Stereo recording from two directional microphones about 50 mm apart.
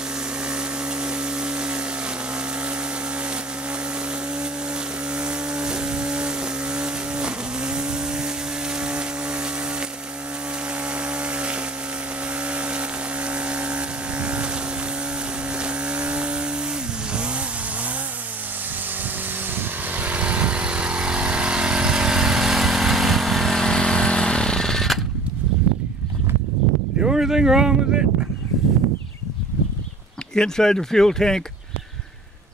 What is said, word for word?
The only thing wrong with it, inside the fuel tank,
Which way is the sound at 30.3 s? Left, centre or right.
Centre.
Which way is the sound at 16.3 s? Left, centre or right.
Right.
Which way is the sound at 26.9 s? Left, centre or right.
Centre.